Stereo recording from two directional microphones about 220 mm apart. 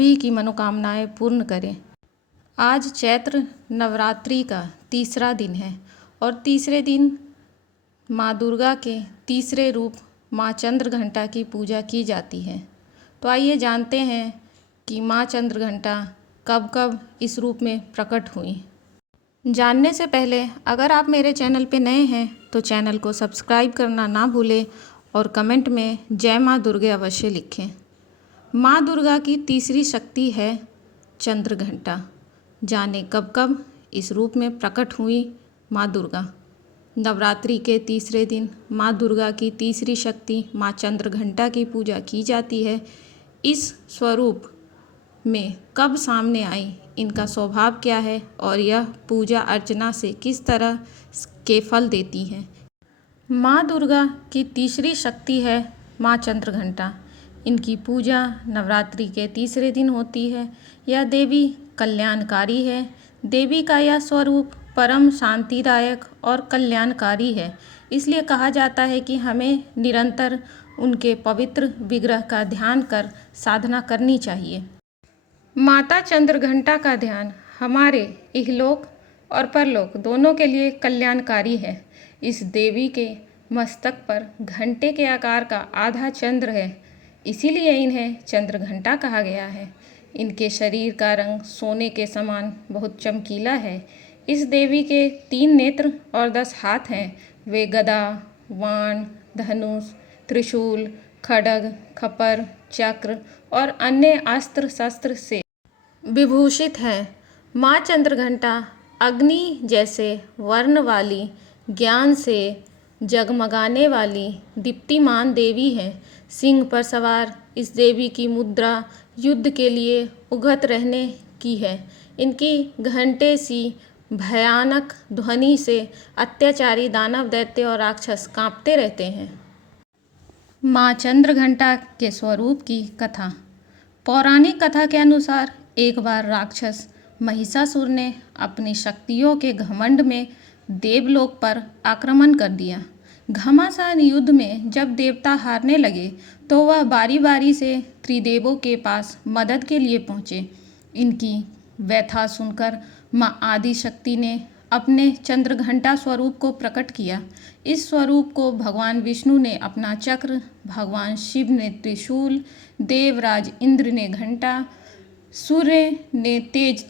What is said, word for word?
सभी की मनोकामनाएं पूर्ण करें। आज चैत्र नवरात्रि का तीसरा दिन है और तीसरे दिन माँ दुर्गा के तीसरे रूप माँ चंद्रघंटा की पूजा की जाती है। तो आइए जानते हैं कि माँ चंद्रघंटा कब कब इस रूप में प्रकट हुई। जानने से पहले अगर आप मेरे चैनल पे नए हैं तो चैनल को सब्सक्राइब करना ना भूलें और कमेंट में जय माँ दुर्गे अवश्य लिखें। माँ दुर्गा की तीसरी शक्ति है चंद्रघंटा। जाने कब कब इस रूप में प्रकट हुई माँ दुर्गा। नवरात्रि के तीसरे दिन माँ दुर्गा की तीसरी शक्ति माँ चंद्रघंटा की पूजा की जाती है। इस स्वरूप में कब सामने आई, इनका स्वभाव क्या है और यह पूजा अर्चना से किस तरह के फल देती हैं। माँ दुर्गा की तीसरी शक्ति है माँ चंद्रघंटा। इनकी पूजा नवरात्रि के तीसरे दिन होती है। यह देवी कल्याणकारी है। देवी का यह स्वरूप परम शांतिदायक और कल्याणकारी है। इसलिए कहा जाता है कि हमें निरंतर उनके पवित्र विग्रह का ध्यान कर साधना करनी चाहिए। माता चंद्रघंटा का ध्यान हमारे इहलोक और परलोक दोनों के लिए कल्याणकारी है। इस देवी के मस्तक पर घंटे के आकार का आधा चंद्र है, इसीलिए इन्हें चंद्रघंटा कहा गया है। इनके शरीर का रंग सोने के समान बहुत चमकीला है। इस देवी के तीन नेत्र और दस हाथ हैं। वे गदा, वाण, धनुष, त्रिशूल, खड्ग, खपर, चक्र और अन्य अस्त्र शस्त्र से विभूषित है। माँ चंद्रघंटा अग्नि जैसे वर्ण वाली, ज्ञान से जगमगाने वाली दीप्तिमान देवी है। सिंह पर सवार इस देवी की मुद्रा युद्ध के लिए उगत रहने की है। इनकी घंटे सी भयानक ध्वनि से अत्याचारी दानव, दैत्य और राक्षस कांपते रहते हैं। माँ चंद्रघंटा के स्वरूप की कथा। पौराणिक कथा के अनुसार एक बार राक्षस महिषासुर ने अपनी शक्तियों के घमंड में देवलोक पर आक्रमण कर दिया। घमासान युद्ध में जब देवता हारने लगे तो वह बारी बारी से त्रिदेवों के पास मदद के लिए पहुँचे। इनकी व्यथा सुनकर माँ आदिशक्ति ने अपने चंद्रघंटा स्वरूप को प्रकट किया। इस स्वरूप को भगवान विष्णु ने अपना चक्र, भगवान शिव ने त्रिशूल, देवराज इंद्र ने घंटा, सूर्य ने तेज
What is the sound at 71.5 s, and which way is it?
A woman's voice, 30° left (ahead or behind).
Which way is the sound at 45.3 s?
35° left (ahead or behind).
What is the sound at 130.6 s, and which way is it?
A woman's voice, 30° left (ahead or behind).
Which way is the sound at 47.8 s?
40° left (ahead or behind).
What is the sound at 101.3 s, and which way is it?
A woman's voice, 10° left (ahead or behind).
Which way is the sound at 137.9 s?
25° left (ahead or behind).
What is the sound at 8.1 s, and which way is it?
A woman's voice, 35° left (ahead or behind).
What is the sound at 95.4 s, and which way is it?
A woman's voice, 15° left (ahead or behind).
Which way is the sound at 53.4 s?
35° left (ahead or behind).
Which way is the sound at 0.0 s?
35° left (ahead or behind).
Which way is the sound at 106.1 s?
30° left (ahead or behind).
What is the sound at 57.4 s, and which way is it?
A woman's voice, 30° left (ahead or behind).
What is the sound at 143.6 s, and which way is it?
A woman's voice, 30° left (ahead or behind).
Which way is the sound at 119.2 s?
25° left (ahead or behind).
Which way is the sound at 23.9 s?
40° left (ahead or behind).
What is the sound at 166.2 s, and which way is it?
A woman's voice, 25° left (ahead or behind).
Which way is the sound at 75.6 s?
30° left (ahead or behind).